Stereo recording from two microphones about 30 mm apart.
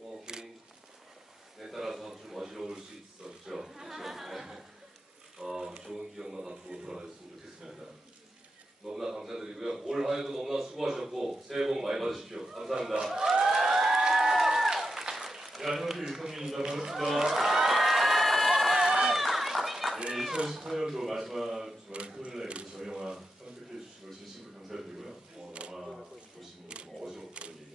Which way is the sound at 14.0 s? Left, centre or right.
Centre.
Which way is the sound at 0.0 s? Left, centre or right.
Centre.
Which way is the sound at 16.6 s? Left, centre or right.
Centre.